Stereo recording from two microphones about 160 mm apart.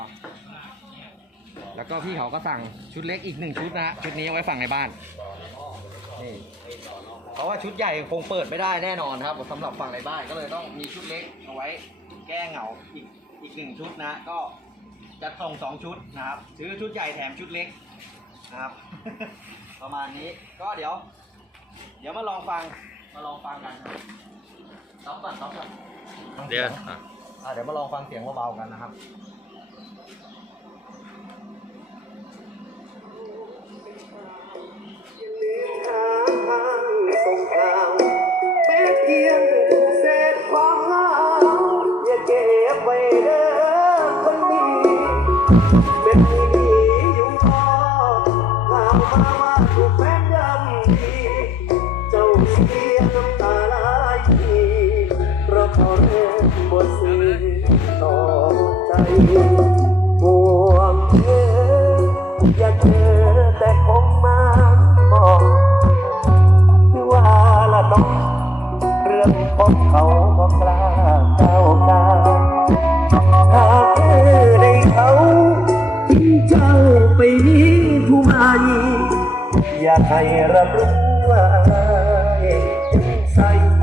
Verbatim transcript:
แล้วก็พี่เขาก็สั่งชุดเล็กอีกหนึ่งชุดนะชุดนี้เอาไว้ฝังในบ้านนี่เพราะว่าชุดใหญ่คงเปิดไม่ได้แน่นอนครับสำหรับฝังในบ้านก็เลยต้องมีชุดเล็กเอาไว้แก้เหงาอีกอีกหนึ่งชุดนะก็จะส่งสองชุดนะครับซื้อชุดใหญ่แถมชุดเล็กนะครับประมาณนี้ก็เดี๋ยวเดี๋ยวมาลองฟังมาลองฟังกันต๊อปก่อนต๊อปก่อนเดี๋ยวอ่าเดี๋ยวมาลองฟังเสียงเบาๆกันนะครับส่งข่าวแม้เพียงเศษความเหงาอย่าเก็บไว้เด้อคนดีเป็นดีอยู่พอถามมาว่าถูกแฟนยำดีเจ้าเสียน้ำตาไหลเพราะเขาเล่นบทสื่อต่อใจห่วงเธออย่าเจอแต่คงมาบอกเรื่องของเขาบอกกล้าก้าวกาหากเธอได้เขาทิ้งเจ้าไปนี้ผู้ใหม่อยากให้รับรู้ว่า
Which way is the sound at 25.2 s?
Centre (ahead or behind).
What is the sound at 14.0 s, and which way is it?
Speech, 15° right (ahead or behind).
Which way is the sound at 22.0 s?
5° right (ahead or behind).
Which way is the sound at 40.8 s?
20° right (ahead or behind).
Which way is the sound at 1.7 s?
85° right.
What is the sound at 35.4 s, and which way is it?
Music, 60° right (ahead or behind).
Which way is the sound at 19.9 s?
15° right (ahead or behind).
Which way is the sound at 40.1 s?
45° right (ahead or behind).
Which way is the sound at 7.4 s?
40° right (ahead or behind).